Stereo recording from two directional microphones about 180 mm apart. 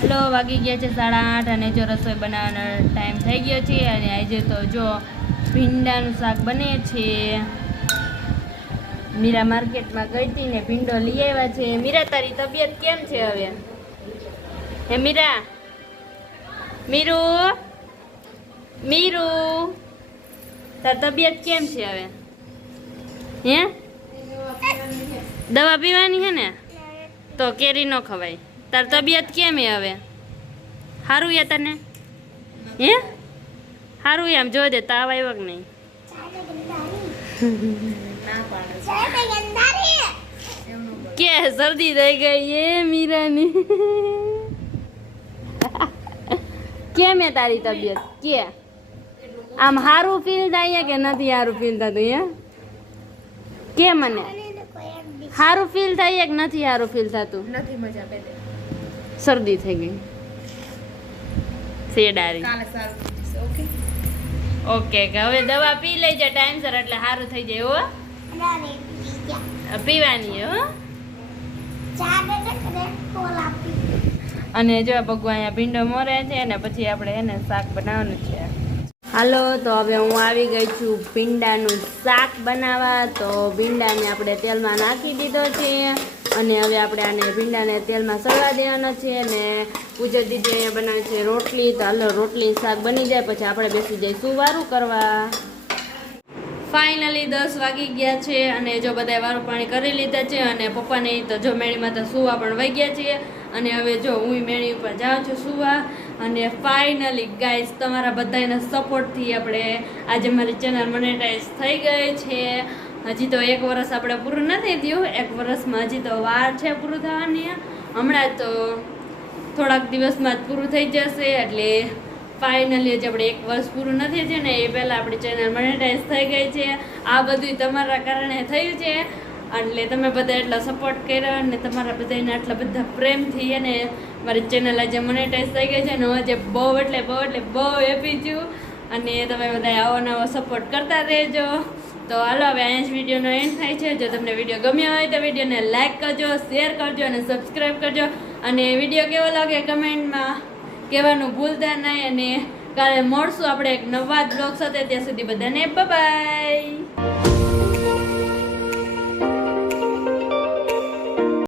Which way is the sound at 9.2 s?
5° left (ahead or behind).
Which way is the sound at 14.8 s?
5° left (ahead or behind).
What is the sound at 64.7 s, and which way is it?
A woman's voice, 5° left (ahead or behind).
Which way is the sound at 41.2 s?
Centre (ahead or behind).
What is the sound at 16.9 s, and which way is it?
Speech, 5° left (ahead or behind).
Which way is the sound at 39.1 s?
10° right (ahead or behind).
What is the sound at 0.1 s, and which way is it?
Speech, 5° left (ahead or behind).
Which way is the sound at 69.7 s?
5° left (ahead or behind).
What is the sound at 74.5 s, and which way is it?
Speech, centre (ahead or behind).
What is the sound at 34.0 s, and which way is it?
A woman's voice, 10° right (ahead or behind).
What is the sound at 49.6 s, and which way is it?
A woman's voice, 10° left (ahead or behind).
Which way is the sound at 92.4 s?
20° left (ahead or behind).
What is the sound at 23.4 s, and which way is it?
Speech, centre (ahead or behind).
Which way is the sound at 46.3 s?
25° left (ahead or behind).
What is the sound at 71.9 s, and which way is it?
A child's voice, 20° right (ahead or behind).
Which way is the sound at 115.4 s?
5° left (ahead or behind).